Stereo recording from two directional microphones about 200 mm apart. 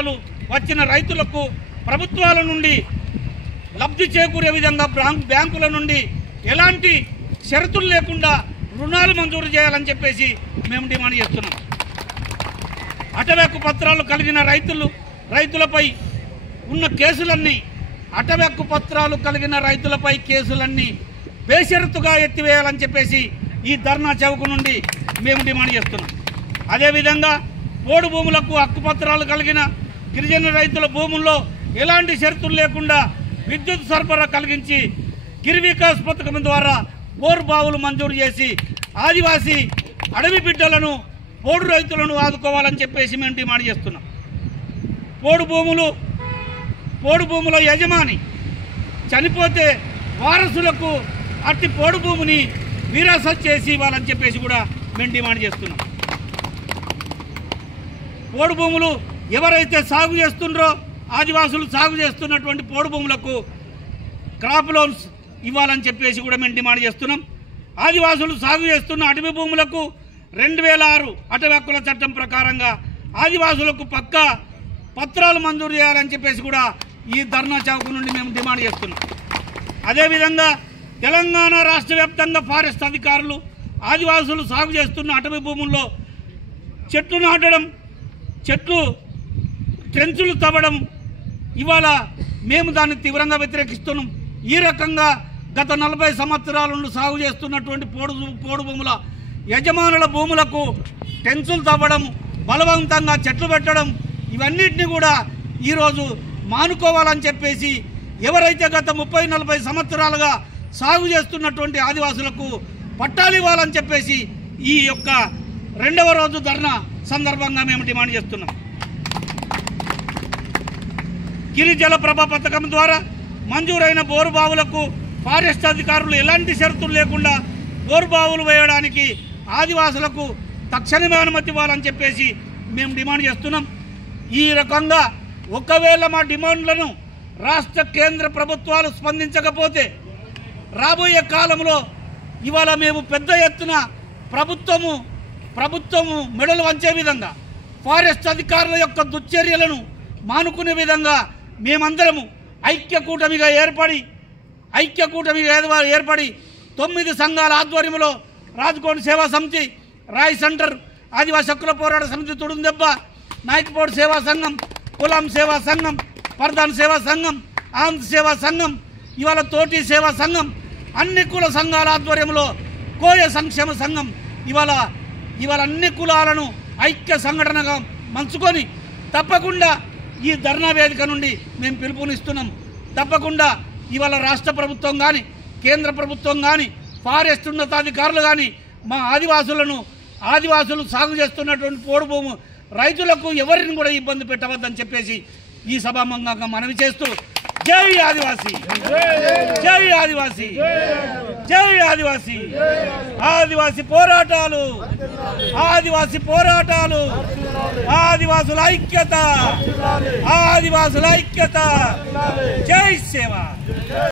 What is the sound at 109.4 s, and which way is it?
A man's voice, centre (ahead or behind).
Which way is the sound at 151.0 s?
5° left (ahead or behind).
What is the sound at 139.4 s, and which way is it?
A man's voice, 15° left (ahead or behind).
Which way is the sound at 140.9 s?
10° left (ahead or behind).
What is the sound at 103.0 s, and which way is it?
A man's voice, centre (ahead or behind).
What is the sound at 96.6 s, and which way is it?
A man's voice, centre (ahead or behind).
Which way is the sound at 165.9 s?
Centre (ahead or behind).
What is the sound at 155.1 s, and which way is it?
A man's voice, centre (ahead or behind).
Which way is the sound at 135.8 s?
40° left (ahead or behind).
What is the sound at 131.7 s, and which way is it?
A man's voice, 35° left (ahead or behind).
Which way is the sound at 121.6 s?
5° left (ahead or behind).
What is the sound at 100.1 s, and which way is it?
A man's voice, 5° right (ahead or behind).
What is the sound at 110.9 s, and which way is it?
A man's voice, centre (ahead or behind).